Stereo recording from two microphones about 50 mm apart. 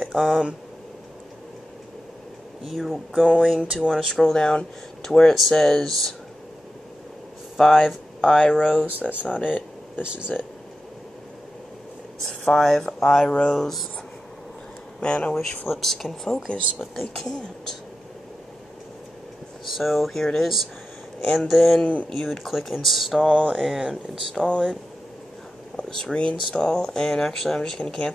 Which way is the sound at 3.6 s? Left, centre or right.
Right.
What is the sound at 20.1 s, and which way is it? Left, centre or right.
Speech, centre.